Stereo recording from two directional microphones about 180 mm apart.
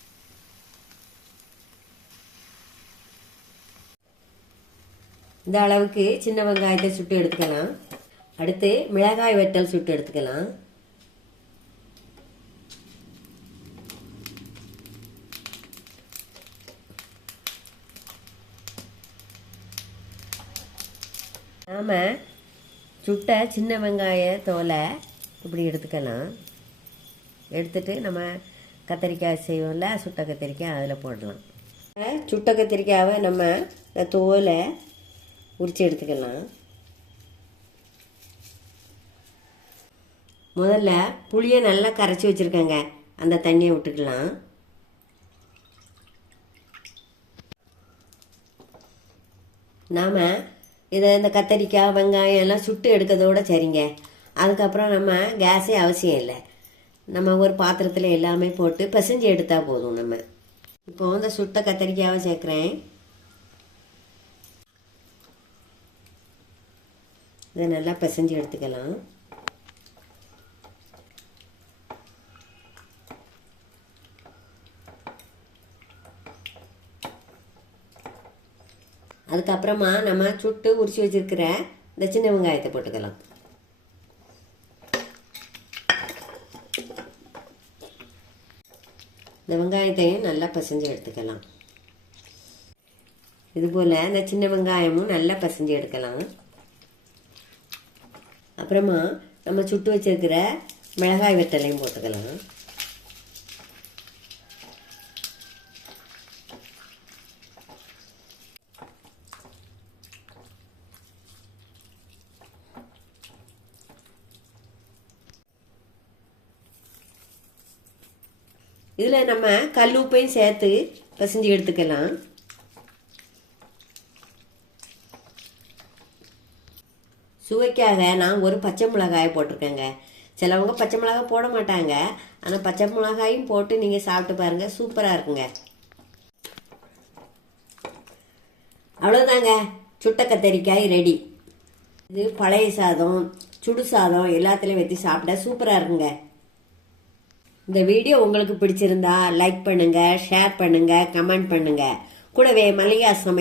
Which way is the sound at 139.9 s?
55° left (ahead or behind).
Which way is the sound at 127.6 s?
50° left (ahead or behind).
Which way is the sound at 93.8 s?
50° left (ahead or behind).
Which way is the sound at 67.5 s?
50° left (ahead or behind).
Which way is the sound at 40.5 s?
50° left (ahead or behind).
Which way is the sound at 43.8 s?
55° left (ahead or behind).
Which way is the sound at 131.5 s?
45° left (ahead or behind).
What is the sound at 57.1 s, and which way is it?
Speech, 60° left (ahead or behind).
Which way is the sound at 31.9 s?
50° left (ahead or behind).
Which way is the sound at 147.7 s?
50° left (ahead or behind).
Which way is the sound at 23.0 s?
10° right (ahead or behind).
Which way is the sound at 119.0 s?
50° left (ahead or behind).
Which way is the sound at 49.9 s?
55° left (ahead or behind).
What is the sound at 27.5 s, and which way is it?
A woman's voice, 15° right (ahead or behind).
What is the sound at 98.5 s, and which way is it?
Speech, 45° left (ahead or behind).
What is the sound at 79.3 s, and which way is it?
Speech, 50° left (ahead or behind).